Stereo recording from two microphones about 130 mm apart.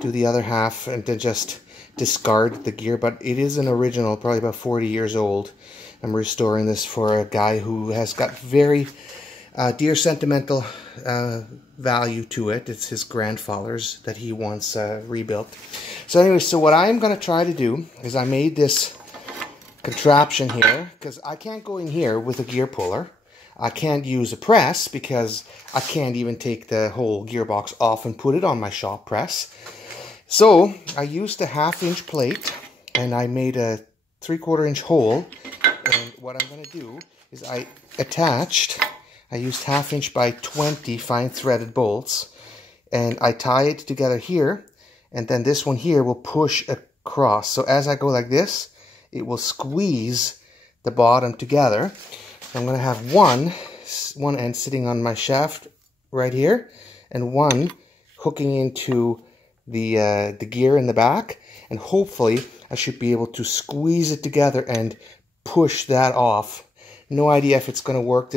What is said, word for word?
do the other half and then just discard the gear. But it is an original, probably about forty years old. I'm restoring this for a guy who has got very uh, dear sentimental uh, value to it. It's his grandfather's that he once uh, rebuilt. So anyway, so what I'm going to try to do is I made this contraption here because I can't go in here with a gear puller. I can't use a press because I can't even take the whole gearbox off and put it on my shop press. So I used a half inch plate and I made a three quarter inch hole. And what I'm going to do is I attached, I used half inch by twenty fine threaded bolts, and I tie it together here, and then this one here will push across. So as I go like this, it will squeeze the bottom together. I'm going to have one, one end sitting on my shaft right here, and one hooking into the, uh, the gear in the back, and hopefully I should be able to squeeze it together and push that off. No idea if it's going to work.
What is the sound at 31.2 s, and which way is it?
Speech, 50° left (ahead or behind).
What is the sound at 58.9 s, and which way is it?
Speech, 10° left (ahead or behind).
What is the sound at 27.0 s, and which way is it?
Speech, centre (ahead or behind).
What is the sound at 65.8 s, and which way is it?
Speech, 30° left (ahead or behind).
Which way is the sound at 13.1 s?
35° left (ahead or behind).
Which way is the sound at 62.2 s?
25° left (ahead or behind).